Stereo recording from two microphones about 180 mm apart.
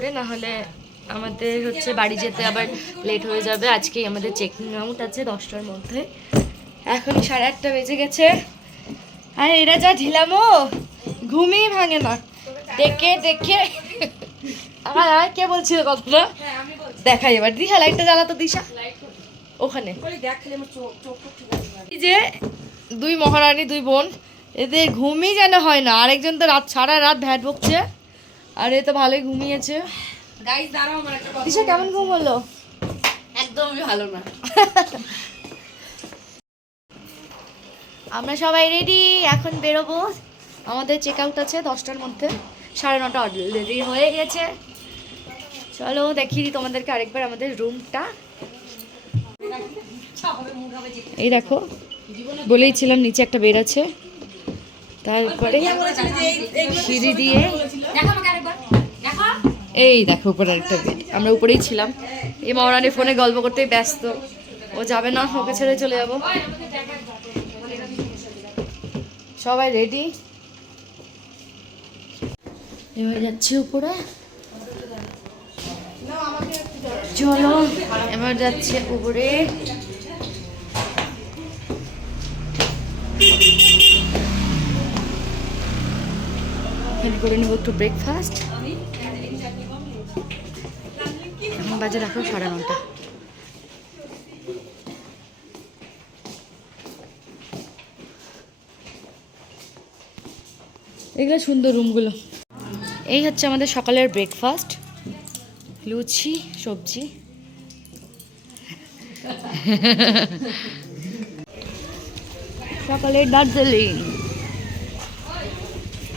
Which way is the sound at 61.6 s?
20° left (ahead or behind).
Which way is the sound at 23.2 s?
Centre (ahead or behind).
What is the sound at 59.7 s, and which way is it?
Speech, 35° left (ahead or behind).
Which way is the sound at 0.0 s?
5° left (ahead or behind).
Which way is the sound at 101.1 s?
70° left (ahead or behind).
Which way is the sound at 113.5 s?
20° left (ahead or behind).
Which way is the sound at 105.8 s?
10° right (ahead or behind).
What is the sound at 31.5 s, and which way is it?
A woman's voice, 20° right (ahead or behind).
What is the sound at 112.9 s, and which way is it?
Speech, 40° left (ahead or behind).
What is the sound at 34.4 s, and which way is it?
A woman's voice, 10° left (ahead or behind).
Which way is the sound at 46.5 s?
10° left (ahead or behind).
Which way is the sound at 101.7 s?
35° left (ahead or behind).